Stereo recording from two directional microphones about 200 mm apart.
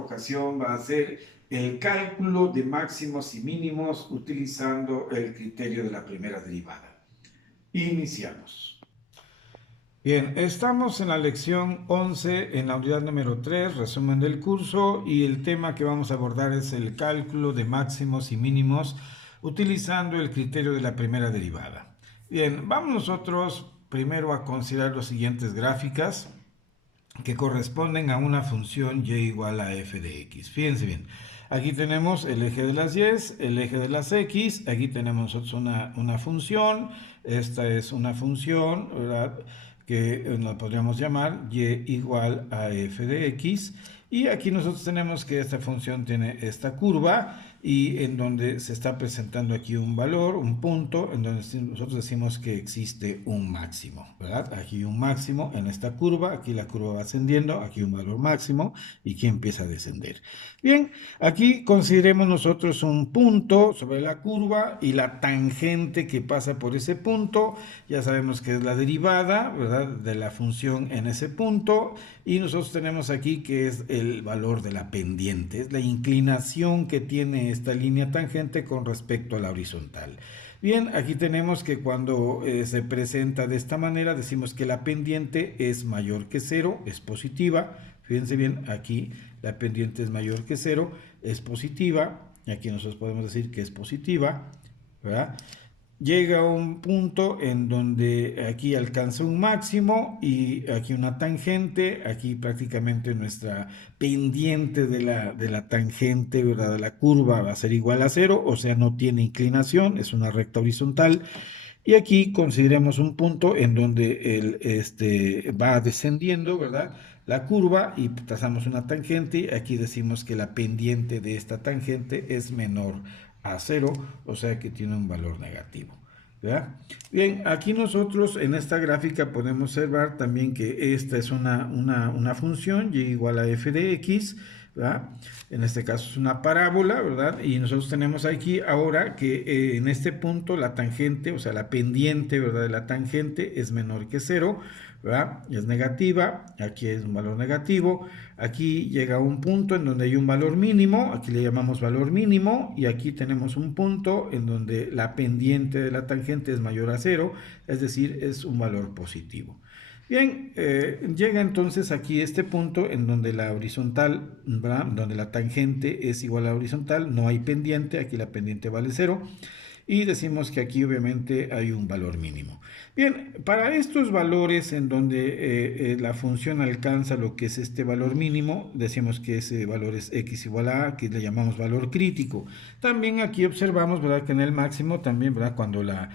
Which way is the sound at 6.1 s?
15° right (ahead or behind).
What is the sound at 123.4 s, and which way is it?
A man's voice, 40° left (ahead or behind).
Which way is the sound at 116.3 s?
40° left (ahead or behind).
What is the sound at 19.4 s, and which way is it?
A man's voice, 40° left (ahead or behind).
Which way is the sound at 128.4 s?
35° left (ahead or behind).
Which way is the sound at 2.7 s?
15° right (ahead or behind).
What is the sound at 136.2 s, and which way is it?
A man's voice, 35° left (ahead or behind).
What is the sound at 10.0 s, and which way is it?
A man's voice, 30° left (ahead or behind).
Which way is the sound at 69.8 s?
40° left (ahead or behind).